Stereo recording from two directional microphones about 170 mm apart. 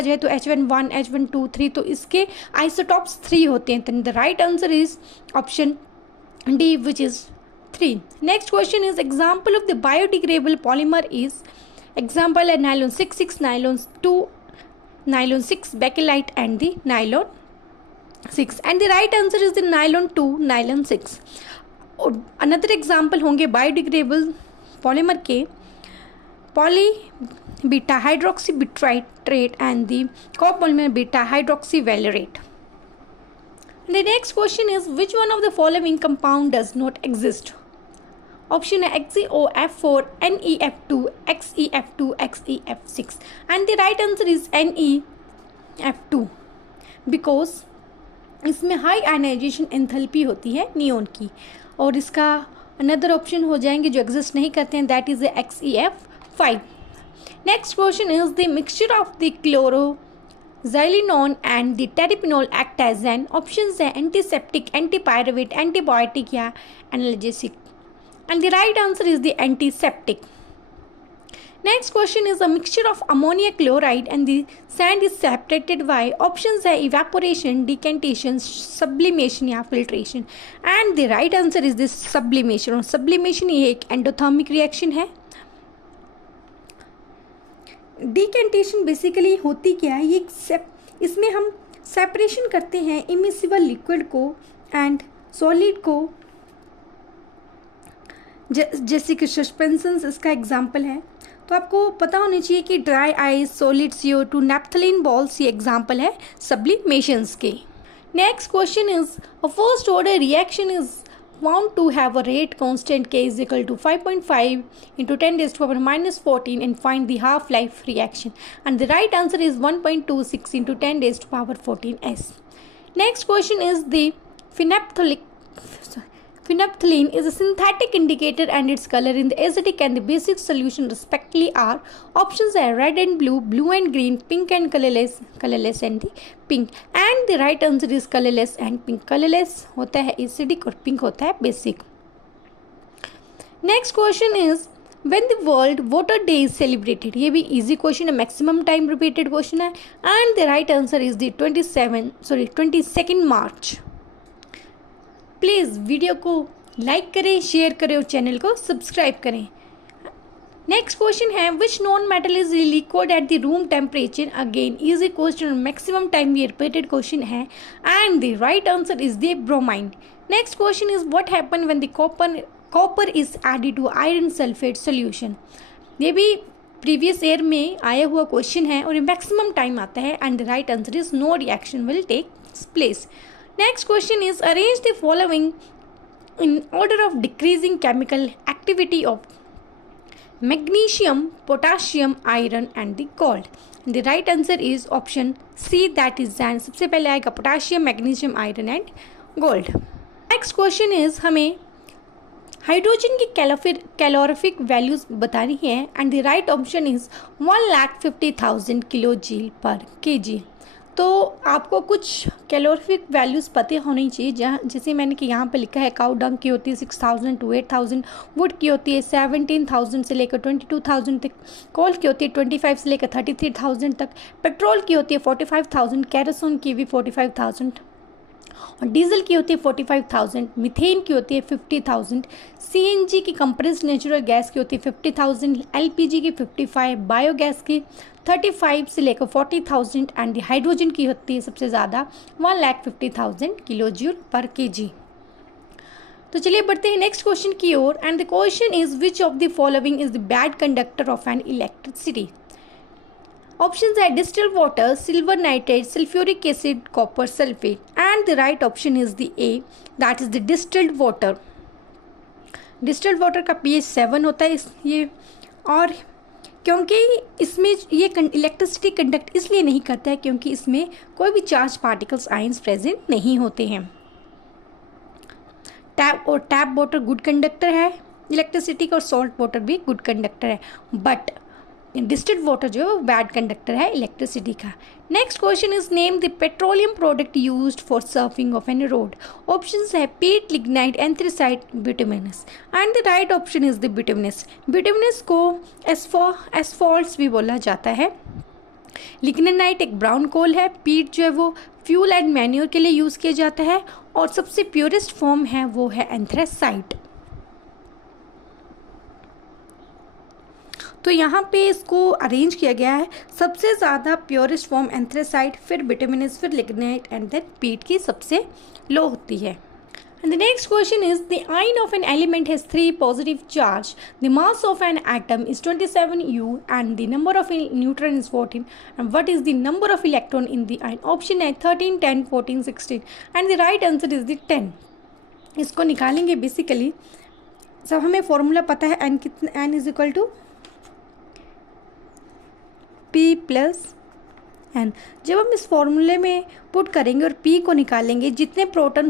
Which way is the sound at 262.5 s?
55° left (ahead or behind).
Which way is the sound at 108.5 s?
35° left (ahead or behind).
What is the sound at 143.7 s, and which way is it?
A woman's voice, 45° left (ahead or behind).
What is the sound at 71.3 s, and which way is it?
Speech, 50° left (ahead or behind).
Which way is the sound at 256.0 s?
45° left (ahead or behind).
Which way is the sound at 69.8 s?
45° left (ahead or behind).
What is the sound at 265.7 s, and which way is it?
A woman's voice, 65° left (ahead or behind).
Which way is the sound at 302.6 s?
55° left (ahead or behind).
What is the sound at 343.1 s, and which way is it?
A woman's voice, 55° left (ahead or behind).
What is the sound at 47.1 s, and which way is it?
A woman's voice, 45° left (ahead or behind).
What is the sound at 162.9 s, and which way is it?
A woman's voice, 45° left (ahead or behind).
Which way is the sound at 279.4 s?
55° left (ahead or behind).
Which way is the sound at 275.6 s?
60° left (ahead or behind).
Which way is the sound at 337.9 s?
50° left (ahead or behind).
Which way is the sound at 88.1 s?
65° left (ahead or behind).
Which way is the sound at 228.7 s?
40° left (ahead or behind).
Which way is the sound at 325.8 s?
40° left (ahead or behind).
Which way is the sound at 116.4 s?
45° left (ahead or behind).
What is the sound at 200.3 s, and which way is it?
A woman's voice, 45° left (ahead or behind).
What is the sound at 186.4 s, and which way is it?
A woman's voice, 40° left (ahead or behind).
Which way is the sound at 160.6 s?
45° left (ahead or behind).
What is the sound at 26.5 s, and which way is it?
A woman's voice, 55° left (ahead or behind).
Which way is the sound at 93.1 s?
60° left (ahead or behind).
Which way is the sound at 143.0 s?
40° left (ahead or behind).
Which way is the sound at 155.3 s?
45° left (ahead or behind).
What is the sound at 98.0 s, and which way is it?
A woman's voice, 70° left (ahead or behind).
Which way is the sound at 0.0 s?
45° left (ahead or behind).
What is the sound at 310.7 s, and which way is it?
A woman's voice, 75° left (ahead or behind).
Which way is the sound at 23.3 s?
50° left (ahead or behind).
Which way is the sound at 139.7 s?
45° left (ahead or behind).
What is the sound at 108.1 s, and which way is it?
A woman's voice, 50° left (ahead or behind).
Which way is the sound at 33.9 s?
45° left (ahead or behind).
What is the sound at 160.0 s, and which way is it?
Dog, 50° left (ahead or behind).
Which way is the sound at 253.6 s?
45° left (ahead or behind).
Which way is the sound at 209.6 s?
45° left (ahead or behind).